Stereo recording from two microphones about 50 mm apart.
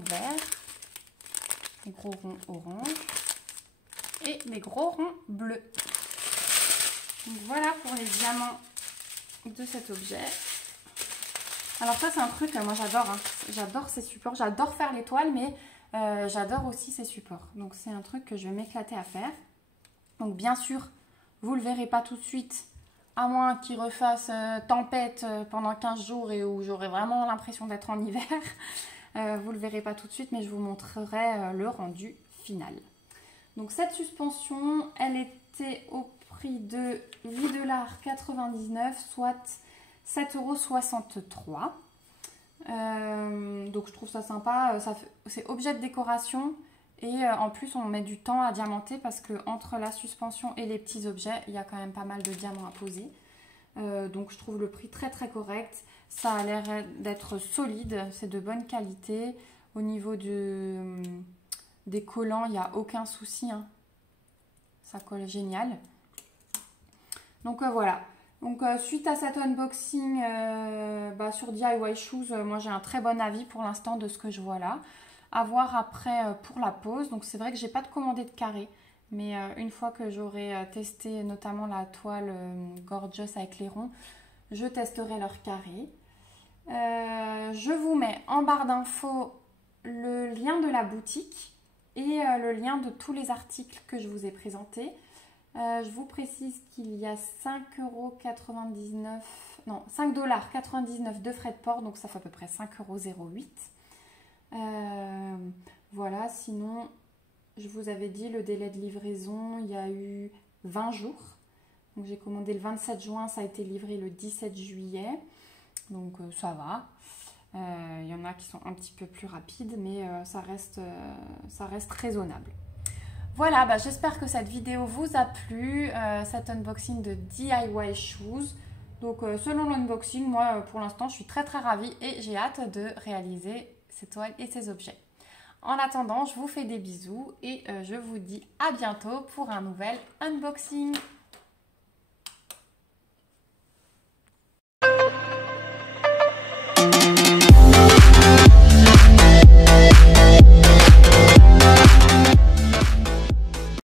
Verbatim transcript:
vert, mes gros ronds orange et mes gros ronds bleus. Donc voilà pour les diamants de cet objet. Alors ça c'est un truc, moi j'adore, hein. J'adore ces supports, j'adore faire l'étoile, mais euh, j'adore aussi ces supports. Donc c'est un truc que je vais m'éclater à faire. Donc bien sûr, vous ne le verrez pas tout de suite, à moins qu'il refasse euh, tempête euh, pendant quinze jours et où j'aurai vraiment l'impression d'être en hiver. euh, vous ne le verrez pas tout de suite, mais je vous montrerai euh, le rendu final. Donc cette suspension, elle était au prix de huit dollars quatre-vingt-dix-neuf, soit sept euros soixante-trois. Euh, donc je trouve ça sympa, c'est objet de décoration et euh, en plus on met du temps à diamanter parce que entre la suspension et les petits objets, il y a quand même pas mal de diamants à poser. Euh, donc je trouve le prix très très correct. Ça a l'air d'être solide, c'est de bonne qualité. Au niveau de, des collants, il n'y a aucun souci, hein. Ça colle génial. Donc euh, voilà. Donc euh, suite à cet unboxing euh, bah, sur D I Y Shoes, euh, moi j'ai un très bon avis pour l'instant de ce que je vois là. À voir après euh, pour la pose. Donc c'est vrai que j'ai pas de commandé de carré, mais euh, une fois que j'aurai euh, testé notamment la toile euh, Gorgeous avec les ronds, je testerai leur carré. Euh, je vous mets en barre d'infos le lien de la boutique et euh, le lien de tous les articles que je vous ai présentés. Euh, je vous précise qu'il y a cinq euros quatre-vingt-dix-neuf, non cinq dollars quatre-vingt-dix-neuf de frais de port, donc ça fait à peu près cinq euros zéro huit. Euh, voilà, sinon je vous avais dit le délai de livraison, il y a eu vingt jours. Donc j'ai commandé le vingt-sept juin, ça a été livré le dix-sept juillet, donc euh, ça va. Euh, il y en a qui sont un petit peu plus rapides, mais euh, ça reste, euh, ça reste raisonnable. Voilà, bah, j'espère que cette vidéo vous a plu, euh, cet unboxing de D I Y Shoes. Donc euh, selon l'unboxing, moi euh, pour l'instant je suis très très ravie et j'ai hâte de réaliser ces toiles et ces objets. En attendant, je vous fais des bisous et euh, je vous dis à bientôt pour un nouvel unboxing.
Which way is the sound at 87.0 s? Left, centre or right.
Left.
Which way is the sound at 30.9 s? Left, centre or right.
Left.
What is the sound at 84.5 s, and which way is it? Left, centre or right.
A woman's voice, left.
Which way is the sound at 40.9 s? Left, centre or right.
Left.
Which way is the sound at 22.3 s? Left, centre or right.
Left.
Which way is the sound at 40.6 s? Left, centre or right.
Left.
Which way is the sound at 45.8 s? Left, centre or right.
Left.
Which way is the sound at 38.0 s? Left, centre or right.
Left.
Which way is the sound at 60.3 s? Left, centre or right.
Centre.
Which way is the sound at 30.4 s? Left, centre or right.
Centre.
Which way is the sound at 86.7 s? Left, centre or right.
Left.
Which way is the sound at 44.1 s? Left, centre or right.
Left.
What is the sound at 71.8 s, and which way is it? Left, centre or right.
A woman's voice, left.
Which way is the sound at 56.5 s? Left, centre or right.
Left.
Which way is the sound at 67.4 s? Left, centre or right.
Left.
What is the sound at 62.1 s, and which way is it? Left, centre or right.
Speech, left.